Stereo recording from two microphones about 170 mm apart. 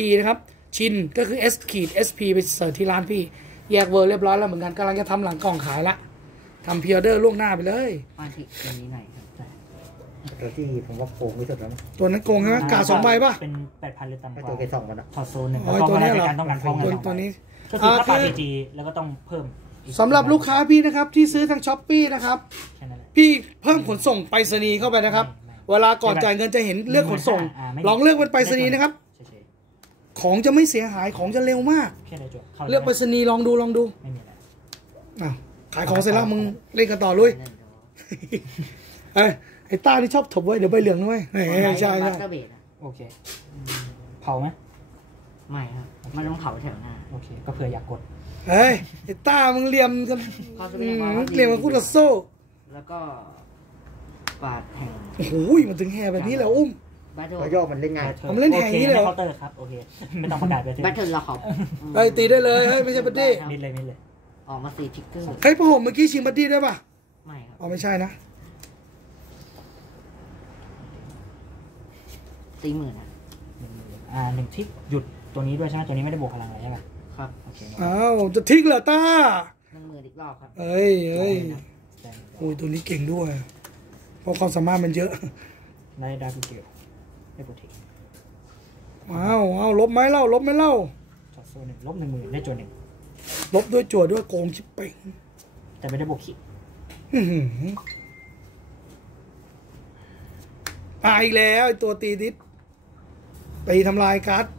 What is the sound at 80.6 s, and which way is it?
Speech, 40° right (ahead or behind).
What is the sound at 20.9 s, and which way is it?
Speech, 40° right (ahead or behind).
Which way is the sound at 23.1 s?
45° right (ahead or behind).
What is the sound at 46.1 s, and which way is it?
Speech, 35° left (ahead or behind).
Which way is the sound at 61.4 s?
35° right (ahead or behind).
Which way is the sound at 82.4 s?
55° right (ahead or behind).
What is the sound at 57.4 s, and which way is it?
Speech, 80° right.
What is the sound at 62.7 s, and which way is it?
Speech, 30° right (ahead or behind).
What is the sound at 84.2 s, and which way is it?
Speech, 50° right (ahead or behind).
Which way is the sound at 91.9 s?
45° right (ahead or behind).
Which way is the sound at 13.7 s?
35° right (ahead or behind).